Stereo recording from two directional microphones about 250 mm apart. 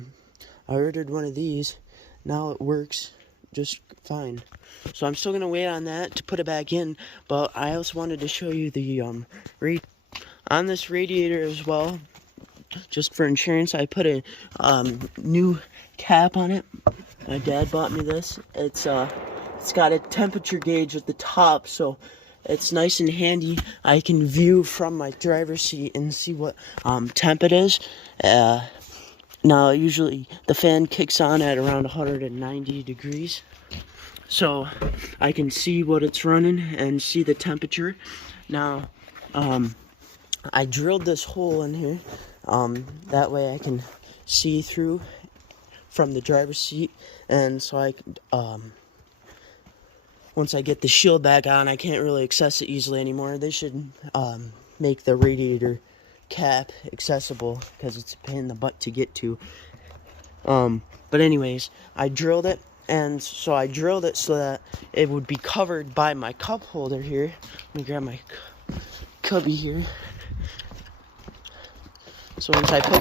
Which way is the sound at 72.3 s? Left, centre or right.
Centre.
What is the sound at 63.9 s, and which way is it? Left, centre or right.
Speech, centre.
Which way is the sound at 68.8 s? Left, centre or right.
Centre.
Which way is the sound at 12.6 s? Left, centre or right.
Centre.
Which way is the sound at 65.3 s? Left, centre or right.
Centre.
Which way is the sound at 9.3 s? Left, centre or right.
Centre.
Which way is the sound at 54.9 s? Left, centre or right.
Centre.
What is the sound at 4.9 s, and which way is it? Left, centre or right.
Speech, centre.